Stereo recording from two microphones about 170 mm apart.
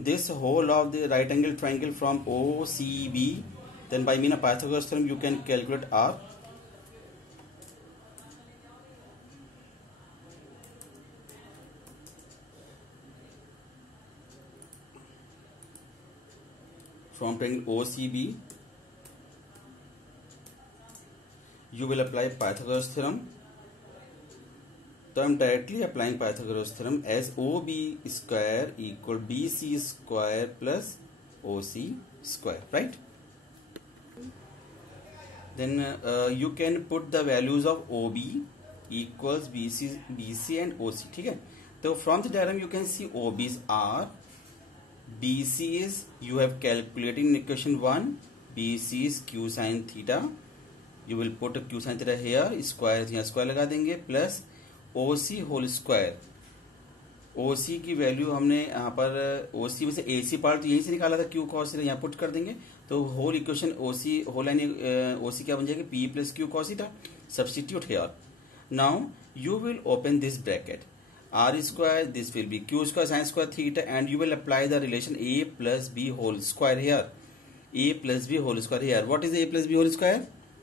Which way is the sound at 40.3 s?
55° left (ahead or behind).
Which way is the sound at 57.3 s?
55° left (ahead or behind).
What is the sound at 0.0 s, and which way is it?
A man's voice, 55° left (ahead or behind).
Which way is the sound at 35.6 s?
55° left (ahead or behind).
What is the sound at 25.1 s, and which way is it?
Speech, 50° left (ahead or behind).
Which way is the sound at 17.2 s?
45° left (ahead or behind).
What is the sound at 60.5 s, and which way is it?
A man's voice, 55° left (ahead or behind).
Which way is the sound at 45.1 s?
55° left (ahead or behind).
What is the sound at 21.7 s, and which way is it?
Speech, 50° left (ahead or behind).